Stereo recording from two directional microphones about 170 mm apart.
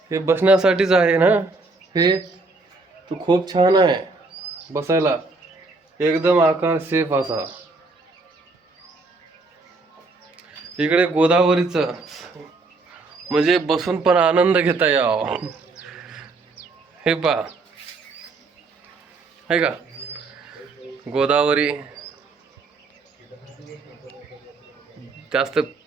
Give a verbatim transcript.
हे बसण्यासाठीच आहे ना, हे तो खूप छान आहे बसायला, एकदम आकार सेफ असा. इकडे गोदावरीचं म्हणजे बसून पण आनंद घेता यावा. हे पहा, आहे का गोदावरी, जास्त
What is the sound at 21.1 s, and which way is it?
Speech, 5° right (ahead or behind).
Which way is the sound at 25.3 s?
5° right (ahead or behind).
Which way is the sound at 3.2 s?
25° right (ahead or behind).